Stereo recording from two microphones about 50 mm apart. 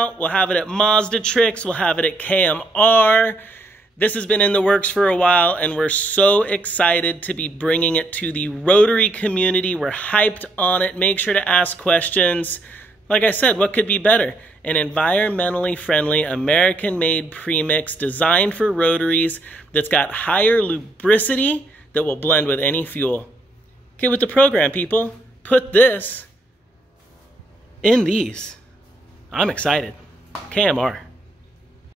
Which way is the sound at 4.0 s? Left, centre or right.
Left.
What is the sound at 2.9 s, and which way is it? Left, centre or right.
Speech, left.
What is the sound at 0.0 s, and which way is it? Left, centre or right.
Speech, left.